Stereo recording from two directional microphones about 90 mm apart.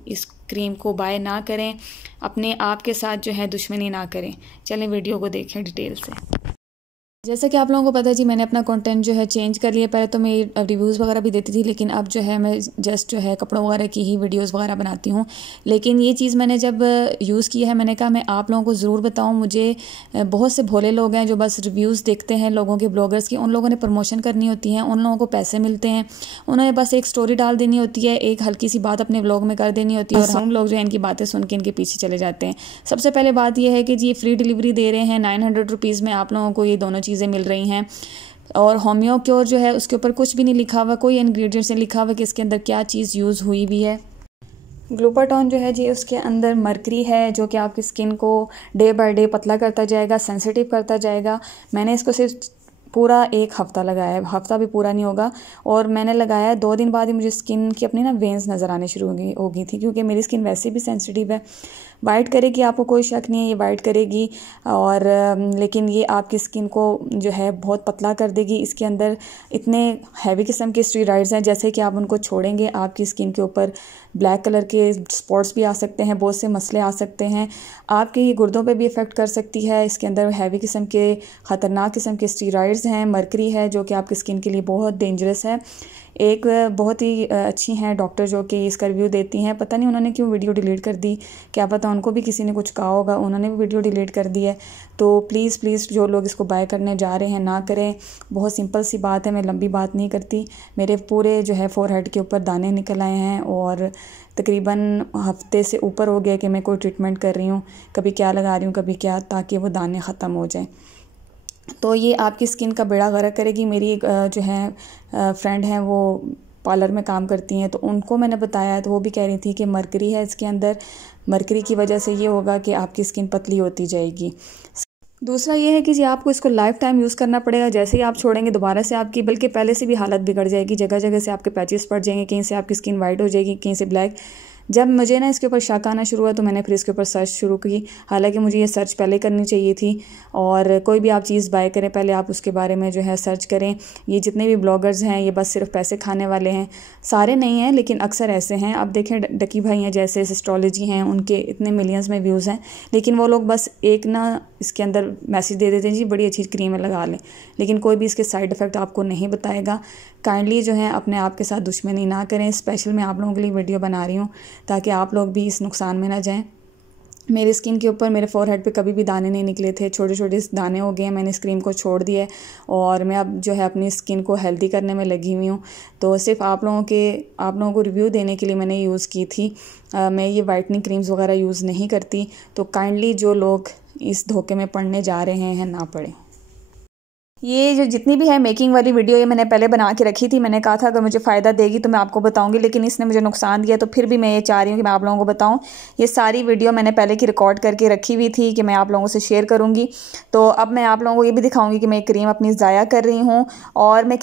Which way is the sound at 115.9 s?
20° right (ahead or behind).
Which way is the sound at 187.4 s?
40° right (ahead or behind).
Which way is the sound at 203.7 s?
25° right (ahead or behind).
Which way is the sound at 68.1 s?
30° right (ahead or behind).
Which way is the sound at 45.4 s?
20° right (ahead or behind).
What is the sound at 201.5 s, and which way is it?
Speech, 35° right (ahead or behind).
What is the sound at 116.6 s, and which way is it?
A woman's voice, 35° right (ahead or behind).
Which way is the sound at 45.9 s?
35° right (ahead or behind).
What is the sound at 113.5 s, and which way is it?
Speech, 35° right (ahead or behind).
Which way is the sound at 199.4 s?
30° right (ahead or behind).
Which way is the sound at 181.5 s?
45° right (ahead or behind).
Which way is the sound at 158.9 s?
35° right (ahead or behind).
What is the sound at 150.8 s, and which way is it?
Speech, 40° right (ahead or behind).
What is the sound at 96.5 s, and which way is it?
A woman's voice, 45° right (ahead or behind).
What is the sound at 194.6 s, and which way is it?
Speech, 35° right (ahead or behind).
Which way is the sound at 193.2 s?
30° right (ahead or behind).